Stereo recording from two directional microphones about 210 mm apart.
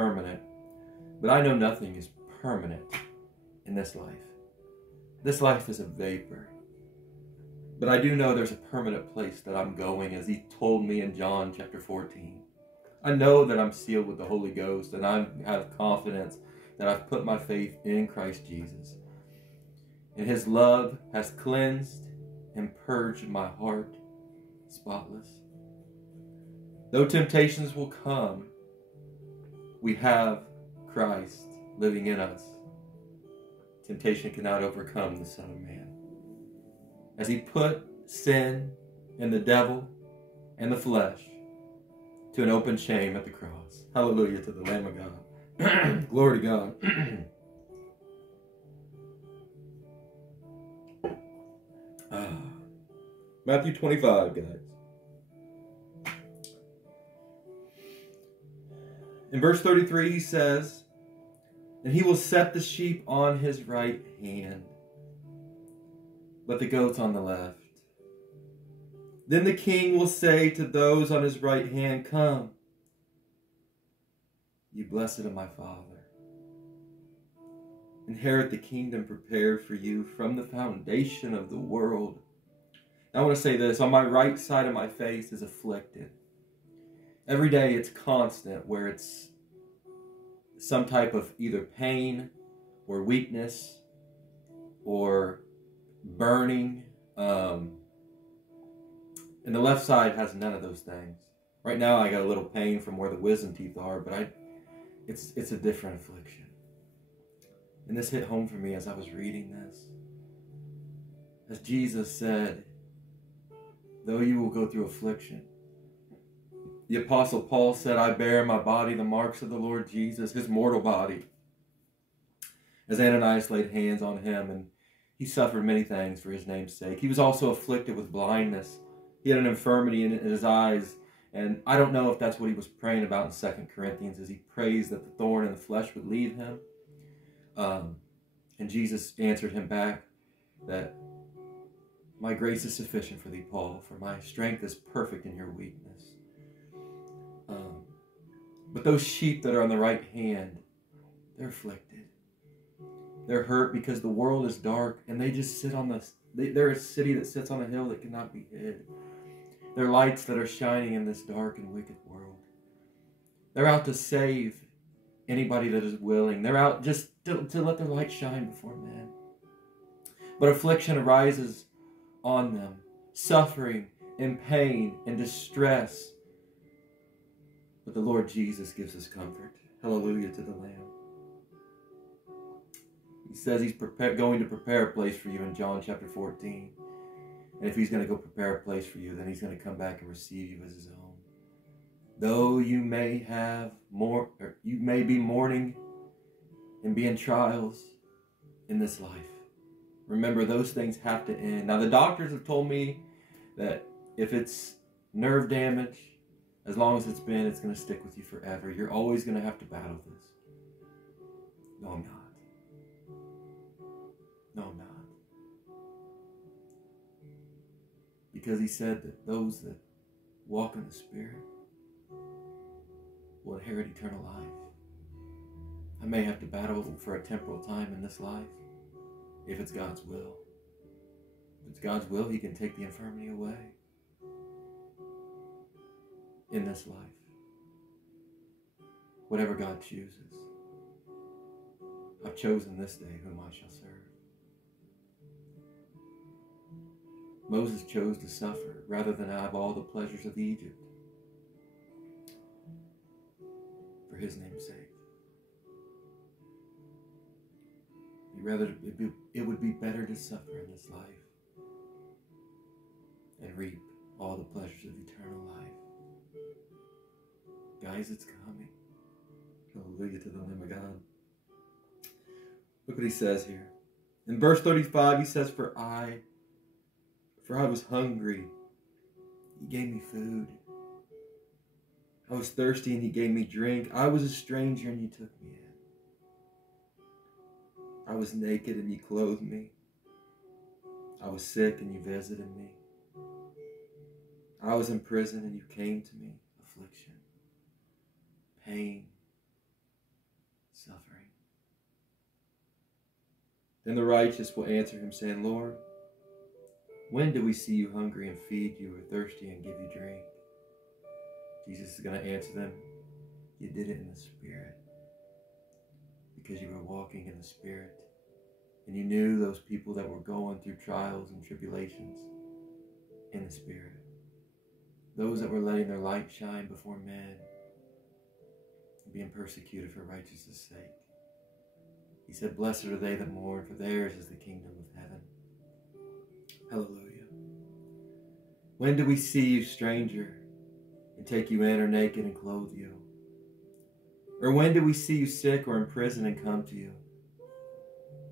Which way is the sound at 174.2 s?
30° left (ahead or behind).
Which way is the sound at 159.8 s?
30° left (ahead or behind).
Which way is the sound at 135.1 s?
30° left (ahead or behind).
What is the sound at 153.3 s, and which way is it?
Speech, 30° left (ahead or behind).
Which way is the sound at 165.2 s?
30° left (ahead or behind).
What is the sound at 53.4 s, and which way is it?
Speech, 30° left (ahead or behind).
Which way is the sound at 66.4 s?
30° left (ahead or behind).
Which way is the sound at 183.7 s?
30° left (ahead or behind).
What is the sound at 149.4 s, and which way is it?
Speech, 30° left (ahead or behind).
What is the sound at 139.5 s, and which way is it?
Speech, 30° left (ahead or behind).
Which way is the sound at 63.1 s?
30° left (ahead or behind).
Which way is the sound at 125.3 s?
30° left (ahead or behind).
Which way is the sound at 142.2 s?
30° left (ahead or behind).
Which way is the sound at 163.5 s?
30° left (ahead or behind).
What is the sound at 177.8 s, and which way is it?
Speech, 30° left (ahead or behind).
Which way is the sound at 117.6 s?
30° left (ahead or behind).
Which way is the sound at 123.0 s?
30° left (ahead or behind).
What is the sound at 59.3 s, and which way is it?
Speech, 30° left (ahead or behind).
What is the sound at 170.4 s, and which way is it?
Speech, 30° left (ahead or behind).